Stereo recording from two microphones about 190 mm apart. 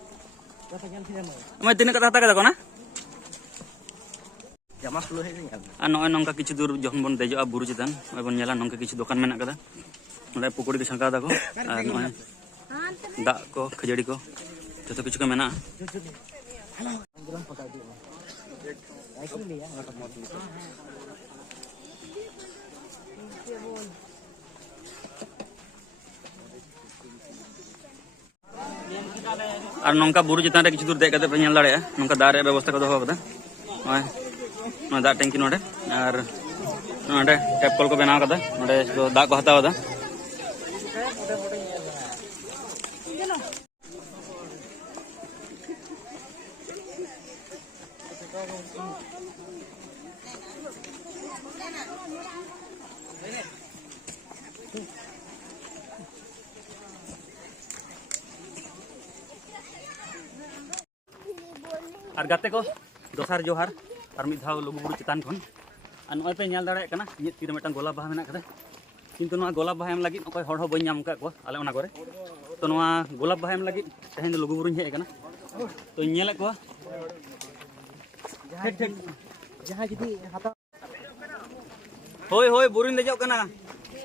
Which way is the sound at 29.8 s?
5° right (ahead or behind).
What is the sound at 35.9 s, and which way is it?
A man's voice, 15° right (ahead or behind).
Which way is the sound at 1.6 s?
20° right (ahead or behind).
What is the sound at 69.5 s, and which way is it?
Speech, centre (ahead or behind).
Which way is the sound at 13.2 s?
Centre (ahead or behind).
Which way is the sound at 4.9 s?
20° left (ahead or behind).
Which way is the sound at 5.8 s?
10° right (ahead or behind).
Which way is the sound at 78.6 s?
20° left (ahead or behind).